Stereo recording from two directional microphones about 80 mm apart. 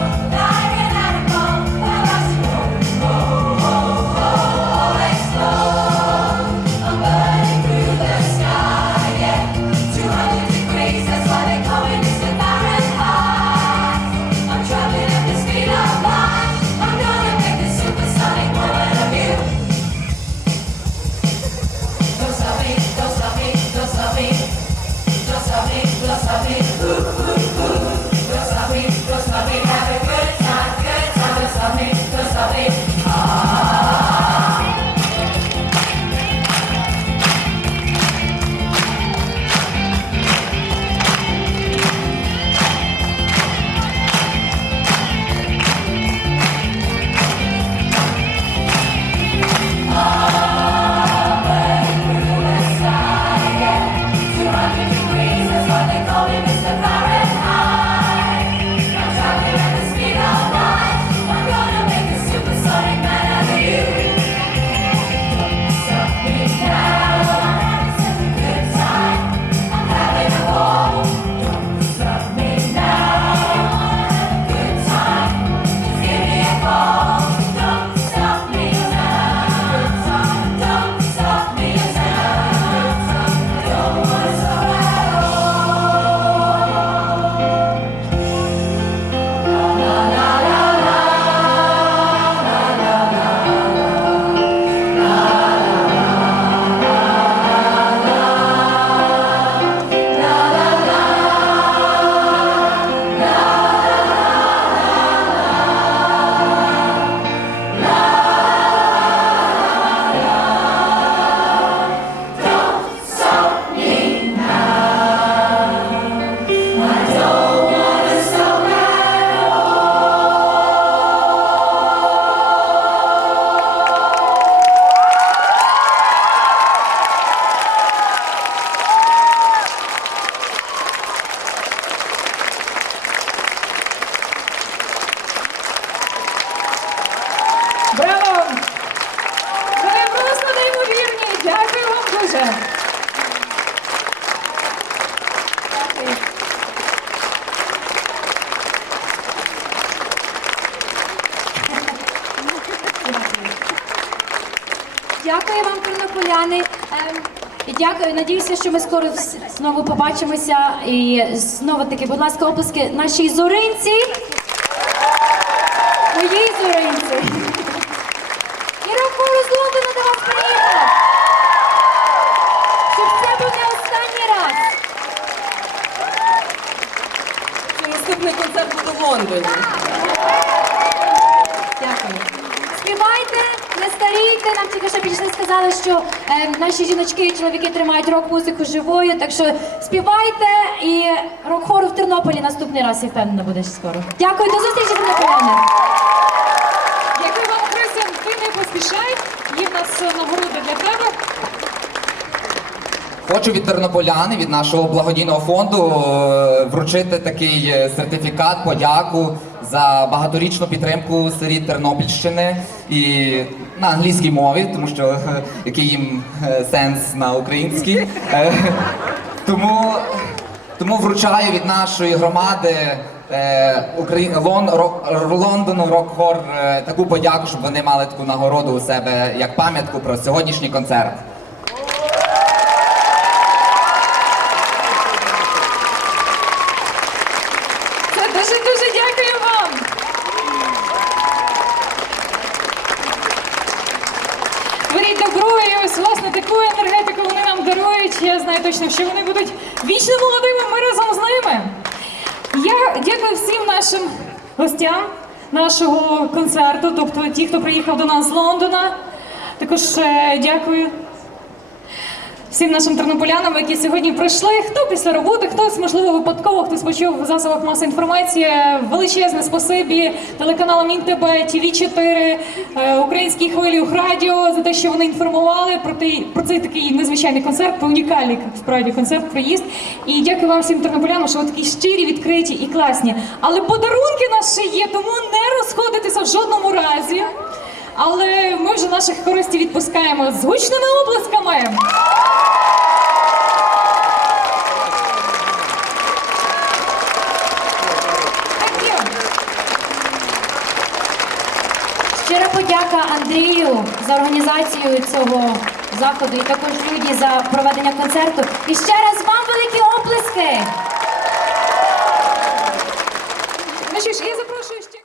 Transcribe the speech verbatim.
Дякую вам, тернополяни. Дякую. Надіюся, що ми скоро знову побачимося. І знову таки, будь ласка, оплески нашій Зоринці. Моїй Зоринці. І рок-хору з Лондона до вас приїхав. Щоб це був не останній раз. Наступний концерт буде в Лондоні. Дякую. Співайте, не старійте. Нам тільки що підійшли, сказали, що е, наші жіночки і чоловіки тримають рок-музику живою. Так що співайте, і рок-хору в Тернополі наступний раз, я впевнена, буде скоро. Дякую, до зустрічі в Тернополі. Дякую вам, Христя. Ти не поспішай. Є в нас нагорода для тебе. Хочу від тернополяни, від нашого благодійного фонду вручити такий сертифікат, подяку за багаторічну підтримку сиріт Тернопільщини і на англійській мові, тому що який їм сенс на українській. Тому, тому вручаю від нашої громади Украї... Лон... Лондону Рок-хор таку подяку, щоб вони мали таку нагороду у себе як пам'ятку про сьогоднішній концерт. Дуже-дуже дякую вам! Беріть добро, і ось, власне, таку енергетику вони нам дарують. Я знаю точно, що вони будуть вічно молодими, ми разом з ними. Я дякую всім нашим гостям нашого концерту, тобто ті, хто приїхав до нас з Лондона. Також дякую всім нашим тернополянам, які сьогодні прийшли, хто після роботи, хтось, можливо, випадково, хтось почув в засобах масової інформації. Величезне спасибі телеканалам ІН-ТБ, Ті Ві чотири, Українській хвилі Радіо за те, що вони інформували про, той, про цей такий незвичайний концерт, про унікальний, справді, концерт, приїзд. І дякую вам всім тернополянам, що ви такі щирі, відкриті і класні. Але подарунки у нас ще є, тому не розходитеся в жодному разі. Але ми вже наших хористів відпускаємо з гучними оплесками. Щира подяка Андрію за організацію цього заходу і також Люді за проведення концерту. І ще раз вам великі оплески! Ну що ж, я запрошую ще...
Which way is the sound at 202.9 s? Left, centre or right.
Right.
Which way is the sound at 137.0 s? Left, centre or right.
Left.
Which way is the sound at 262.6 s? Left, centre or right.
Right.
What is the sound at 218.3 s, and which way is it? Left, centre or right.
A man's voice, right.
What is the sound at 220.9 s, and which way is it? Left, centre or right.
A man's voice, right.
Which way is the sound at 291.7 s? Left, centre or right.
Left.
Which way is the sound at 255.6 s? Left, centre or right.
Right.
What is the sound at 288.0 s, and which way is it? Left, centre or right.
A woman's voice, right.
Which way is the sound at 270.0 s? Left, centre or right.
Right.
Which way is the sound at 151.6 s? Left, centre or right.
Left.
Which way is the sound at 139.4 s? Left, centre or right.
Left.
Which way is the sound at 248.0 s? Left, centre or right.
Right.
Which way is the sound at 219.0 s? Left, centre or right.
Right.